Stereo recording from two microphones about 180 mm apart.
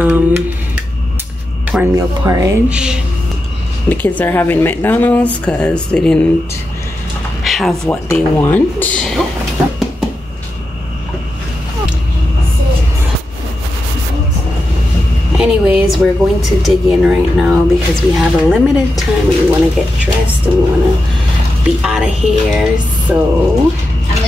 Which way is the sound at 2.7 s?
5° right (ahead or behind).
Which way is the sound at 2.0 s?
20° right (ahead or behind).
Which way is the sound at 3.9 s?
10° left (ahead or behind).